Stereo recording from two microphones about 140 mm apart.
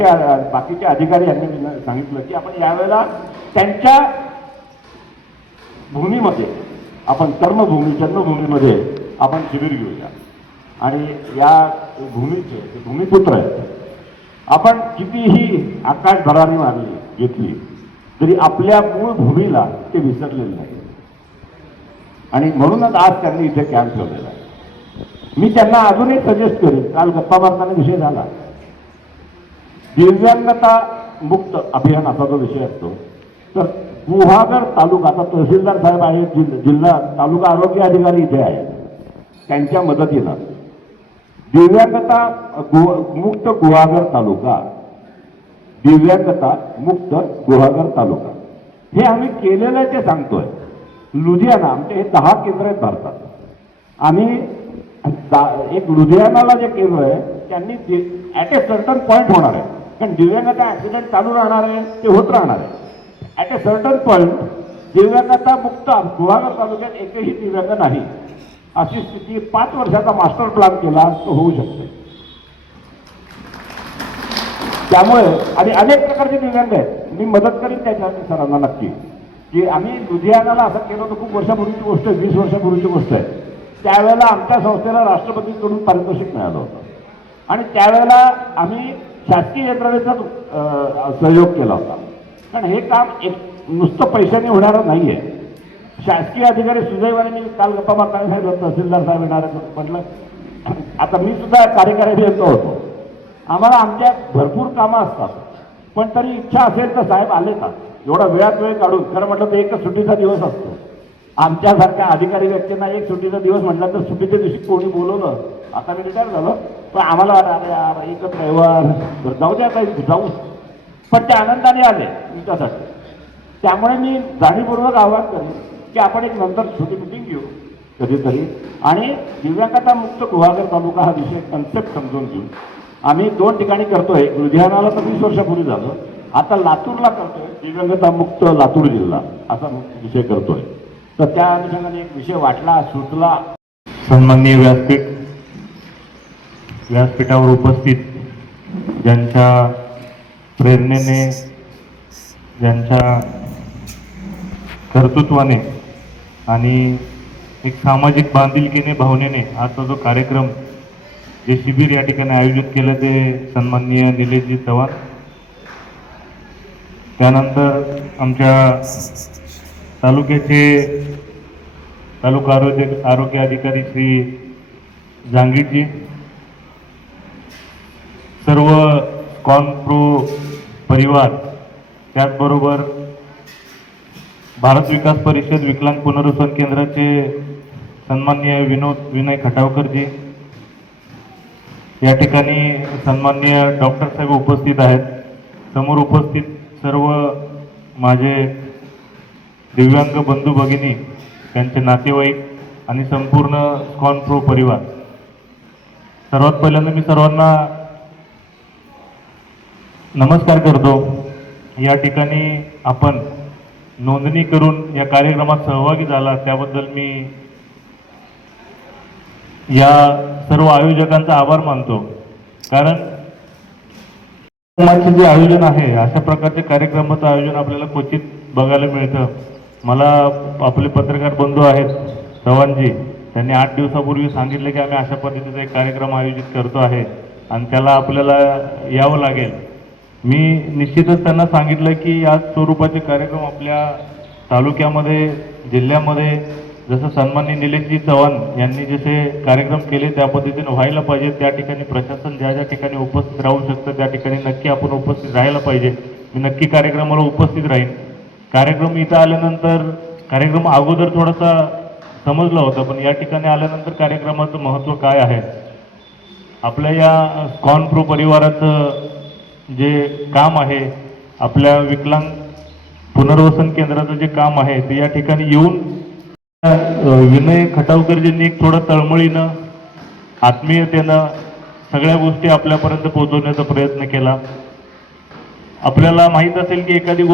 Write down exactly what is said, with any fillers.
बाकीचे अधिकारी यांनी सांगितलं की आपण यावेळेला त्यांच्या भूमीमध्ये आपण कर्मभूमी जन्मभूमीमध्ये आपण शिबिर घेऊया आणि या भूमीचे भूमिपुत्र आहेत आपण कितीही आकाशभरारी मारली घेतली तरी आपल्या मूळ भूमीला ते विसरलेले नाही आणि म्हणूनच आज त्यांनी इथे कॅम्प ठेवलेला आहे. मी त्यांना अजूनही सजेस्ट करेन, काल गप्पा मारताना विषय झाला दिव्यांगता मुक्त अभियान असा जो विषय असतो तर गुहागर तालुका आता तहसीलदार साहेब आहेत, जिल्हा तालुका आरोग्य अधिकारी इथे आहेत, त्यांच्या मदतीनं दिव्यांगता मुक्त गुहागर तालुका दिव्यांगता मुक्त गुहागर तालुका हे आम्ही केलेलं आहे ते सांगतोय. लुधियाना आमचे हे दहा केंद्र आहेत भारतात. आम्ही एक लुधियानाला जे केंद्र आहे त्यांनी ॲट ए सर्टन पॉईंट होणार आहे कारण दिव्यांगता ॲक्सिडेंट चालू राहणार आहे ते होत राहणार आहे. ॲट ए सर्टन पॉईंट दिव्यांगता मुक्त गुहागर तालुक्यात एकही दिव्यांग नाही अशी स्थिती पाच वर्षाचा मास्टर प्लॅन केला तो होऊ शकतो. त्यामुळे आणि अनेक प्रकारचे दिव्यांग आहेत. मी मदत करीन त्याच्यासाठी सरांना नक्की की आम्ही लुधियानाला असं केलं होतं खूप वर्षापूर्वीची गोष्ट आहे, वीस वर्षापूर्वीची गोष्ट आहे. त्यावेळेला आमच्या संस्थेला राष्ट्रपतींकडून पारितोषिक मिळालं होतं आणि त्यावेळेला आम्ही शासकीय यंत्रणेचा सहयोग केला होता कारण हे काम एक नुसतं पैशाने होणारं नाही आहे. शासकीय अधिकारी सुदैवाने मी काल गप्पा मारताना सांगितलं तहसीलदार साहेब येणार म्हटलं आता मी सुद्धा कार्यकारी अभियंता होतो, आम्हाला आमच्या भरपूर कामं असतात पण तरी इच्छा असेल तर साहेब आले का एवढा वेळात वेळ काढून खरं म्हटलं तर एकच सुट्टीचा दिवस असतो. आमच्यासारख्या अधिकारी व्यक्तींना एक सुट्टीचा दिवस म्हटलं तर सुट्टीच्या दिवशी कोणी बोलवलं आता मी रिटायर झालं पण आम्हाला अरे यार एकच रविवार जाऊ द्या काही जाऊ पण ते आनंदाने आले तुमच्यासाठी. त्यामुळे मी जाणीवपूर्वक आवाहन करेन की आपण एक नंतर छोटी मिटिंग घेऊ कधीतरी आणि दिव्यांगता मुक्त गुहागर तालुका हा विषय कन्सेप्ट समजून घेऊ. आम्ही दोन ठिकाणी करतोय. लुधियानाला तर वीस वर्षापूर्वी झालं, आता लातूरला करतोय दिव्यांगता मुक्त लातूर जिल्हा असा विषय करतोय. तर त्या अनुषंगाने एक विषय वाटला सुचला. सन्माननीय व्यासपीठ व्यासपीठावर उपस्थित ज्यांच्या प्रेरणेने ज्यांच्या कर्तृत्वाने आणि एक सामाजिक बांधिलकीने भावनेने आजचा जो कार्यक्रम जे शिबिर या ठिकाणी आयोजित केलं ते सन्माननीय निलेशजी चव्हाण, त्यानंतर आमच्या तालुक्याचे तालुका आरोग्य आरोग्य अधिकारी श्री जांगीरजी, सर्व कॉन्प्रो परिवार, त्याचबरोबर भारत विकास परिषद विकलांग पुनर्वसन केंद्राचे सन्माननीय विनोद विनय खटावकरजी, या ठिकाणी सन्माननीय डॉक्टर साहेब उपस्थित आहेत. समोर उपस्थित सर्व माझे दिव्यांग बंधू भगिनी, त्यांचे नातेवाईक आणि संपूर्ण कॉन्प्रो परिवार, सर्वात पहिल्यांदा मी सर्वांना नमस्कार करतो. या ठिकाणी आपण नोंदणी करून या कार्यक्रमात सहभागी झाला त्याबद्दल मी या सर्व आयोजकांचा आभार मानतो. कारण जे आयोजन आहे अशा प्रकारचे कार्यक्रमाचं आयोजन आपल्याला क्वचित बघायला मिळतं. मला आपले पत्रकार बंधू आहेत चव्हाणजी, त्यांनी आठ दिवसापूर्वी सांगितलं की आम्ही अशा पद्धतीचा एक कार्यक्रम आयोजित करतो आहे आणि त्याला आपल्याला यावं लागेल. मी निश्चितच त्यांना सांगितलं की या स्वरूपाचे कार्यक्रम आपल्या तालुक्यामध्ये जिल्ह्यामध्ये जसं सन्माननीय निलेशजी चव्हाण यांनी जसे कार्यक्रम केले त्या पद्धतीने व्हायला पाहिजे. त्या ठिकाणी प्रशासन ज्या ज्या ठिकाणी उपस्थित राहू शकतं त्या ठिकाणी नक्की आपण उपस्थित राहायला पाहिजे. मी नक्की कार्यक्रमाला उपस्थित राहीन. कार्यक्रम इथं आल्यानंतर कार्यक्रम अगोदर थोडासा समजला होता पण या ठिकाणी आल्यानंतर कार्यक्रमाचं महत्त्व काय आहे, आपल्या या कॉन्प्रो परिवाराचं जे काम आहे, आपल्या विकलांग पुनर्वसन केंद्राचं जे काम आहे ते या ठिकाणी येऊन विनय खटावकरजींनी एक थोडं तळमळीनं आत्मीयतेनं सगळ्या गोष्टी आपल्यापर्यंत पोहोचवण्याचा प्रयत्न केला. आपल्याला माहीत असेल की एखादी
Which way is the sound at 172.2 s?
45° left (ahead or behind).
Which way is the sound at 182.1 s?
45° left (ahead or behind).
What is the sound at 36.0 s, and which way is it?
A man's voice, 45° left (ahead or behind).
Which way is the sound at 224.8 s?
35° left (ahead or behind).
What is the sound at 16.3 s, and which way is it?
A man's voice, 35° left (ahead or behind).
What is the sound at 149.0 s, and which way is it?
Speech, 55° left (ahead or behind).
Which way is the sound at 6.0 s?
50° left (ahead or behind).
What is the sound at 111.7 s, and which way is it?
A man's voice, 35° left (ahead or behind).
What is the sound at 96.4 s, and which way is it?
A man's voice, 45° left (ahead or behind).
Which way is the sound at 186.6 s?
40° left (ahead or behind).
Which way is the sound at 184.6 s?
45° left (ahead or behind).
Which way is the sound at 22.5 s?
30° left (ahead or behind).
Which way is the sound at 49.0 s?
25° left (ahead or behind).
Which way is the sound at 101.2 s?
40° left (ahead or behind).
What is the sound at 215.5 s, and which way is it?
A man's voice, 40° left (ahead or behind).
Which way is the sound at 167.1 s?
50° left (ahead or behind).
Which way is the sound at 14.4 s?
35° left (ahead or behind).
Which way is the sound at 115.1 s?
40° left (ahead or behind).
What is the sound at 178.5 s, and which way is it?
A man's voice, 45° left (ahead or behind).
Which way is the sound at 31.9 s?
40° left (ahead or behind).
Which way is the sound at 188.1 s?
45° left (ahead or behind).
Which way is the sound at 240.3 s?
50° left (ahead or behind).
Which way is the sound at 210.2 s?
35° left (ahead or behind).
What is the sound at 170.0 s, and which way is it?
Speech, 65° left (ahead or behind).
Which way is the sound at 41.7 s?
20° left (ahead or behind).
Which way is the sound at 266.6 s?
55° left (ahead or behind).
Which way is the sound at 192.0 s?
40° left (ahead or behind).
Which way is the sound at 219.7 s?
45° left (ahead or behind).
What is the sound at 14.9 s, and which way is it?
A man's voice, 50° left (ahead or behind).